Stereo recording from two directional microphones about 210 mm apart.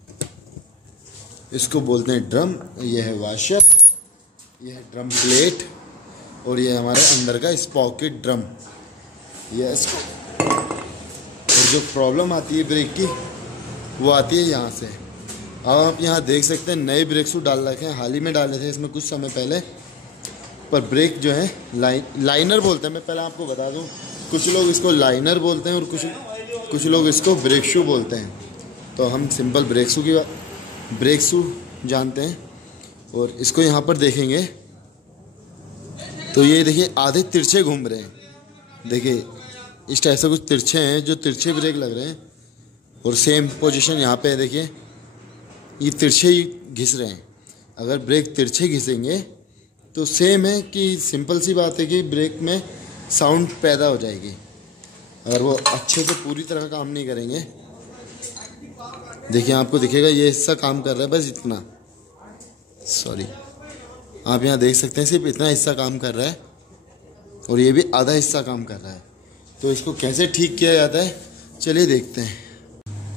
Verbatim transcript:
इसको बोलते हैं ड्रम। ये है वाशर, ये है ड्रम प्लेट और ये हमारे अंदर का स्पॉकेट ड्रम। ये इसको और जो प्रॉब्लम आती है ब्रेक की वो आती है यहाँ से। अब आप यहाँ देख सकते हैं नए ब्रेक शू डाल रखे हैं, हाल ही में डाले थे इसमें कुछ समय पहले, पर ब्रेक जो है लाइन लाइनर बोलते हैं। मैं पहले आपको बता दूं, कुछ लोग इसको लाइनर बोलते हैं और कुछ कुछ लोग इसको ब्रेक शू बोलते हैं। तो हम सिंपल ब्रेक शू की ब्रेक शू जानते हैं। और इसको यहाँ पर देखेंगे तो ये देखिए आधे तिरछे घूम रहे हैं, देखिए इस टाइप से कुछ तिरछे हैं जो तिरछे ब्रेक लग रहे हैं। और सेम पोजीशन यहाँ पे है, देखिए ये तिरछे ही घिस रहे हैं। अगर ब्रेक तिरछे घिसेंगे तो सेम है कि सिंपल सी बात है कि ब्रेक में साउंड पैदा हो जाएगी। अगर वो अच्छे से पूरी तरह काम नहीं करेंगे, देखिए आपको दिखेगा ये हिस्सा काम कर रहा है, बस इतना, सॉरी आप यहाँ देख सकते हैं सिर्फ इतना हिस्सा काम कर रहा है और ये भी आधा हिस्सा काम कर रहा है। तो इसको कैसे ठीक किया जाता है चलिए देखते हैं।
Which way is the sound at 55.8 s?
40° left (ahead or behind).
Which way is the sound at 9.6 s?
40° left (ahead or behind).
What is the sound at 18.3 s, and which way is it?
A man's voice, 45° left (ahead or behind).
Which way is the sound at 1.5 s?
50° left (ahead or behind).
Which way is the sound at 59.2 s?
50° left (ahead or behind).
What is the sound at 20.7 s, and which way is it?
A man's voice, 45° left (ahead or behind).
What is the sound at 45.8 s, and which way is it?
Speech, 45° left (ahead or behind).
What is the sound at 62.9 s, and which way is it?
A man's voice, 50° left (ahead or behind).